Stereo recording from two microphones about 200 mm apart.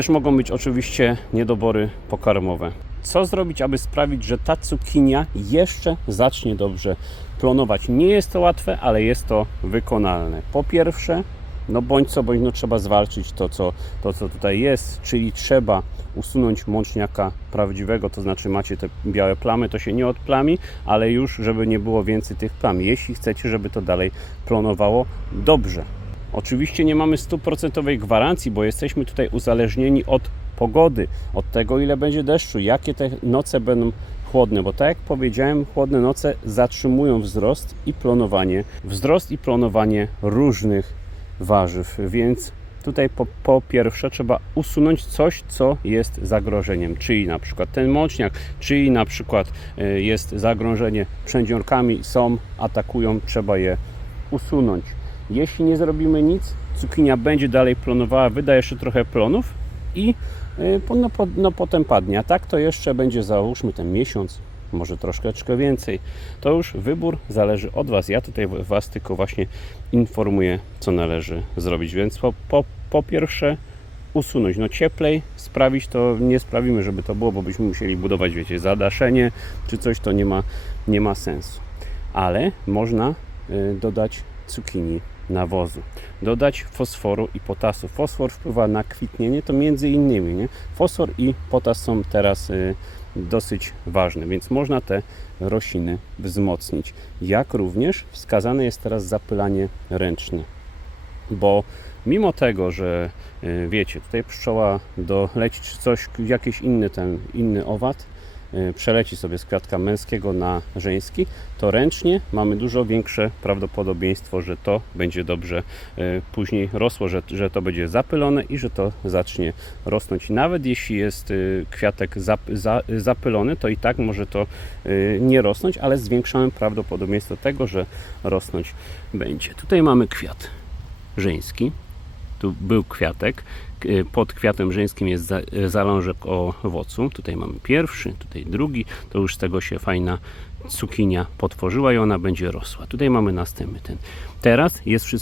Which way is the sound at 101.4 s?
20° right (ahead or behind).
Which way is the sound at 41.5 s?
15° right (ahead or behind).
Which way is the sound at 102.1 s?
5° right (ahead or behind).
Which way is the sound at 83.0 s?
15° right (ahead or behind).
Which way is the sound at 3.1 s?
10° right (ahead or behind).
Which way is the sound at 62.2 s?
15° right (ahead or behind).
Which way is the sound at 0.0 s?
5° right (ahead or behind).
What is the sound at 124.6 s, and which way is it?
Speech, 15° right (ahead or behind).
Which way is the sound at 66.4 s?
5° left (ahead or behind).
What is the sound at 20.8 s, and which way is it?
Speech, 10° right (ahead or behind).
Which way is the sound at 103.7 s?
5° right (ahead or behind).